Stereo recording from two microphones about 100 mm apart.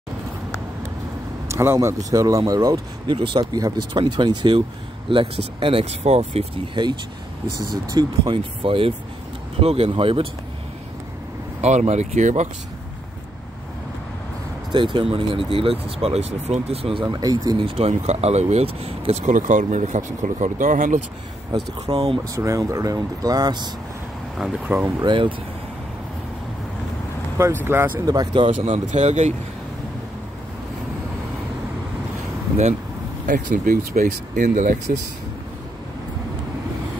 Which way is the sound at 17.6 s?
70° right (ahead or behind).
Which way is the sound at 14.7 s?
50° right (ahead or behind).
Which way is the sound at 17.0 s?
45° right (ahead or behind).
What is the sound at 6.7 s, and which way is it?
Speech, 45° right (ahead or behind).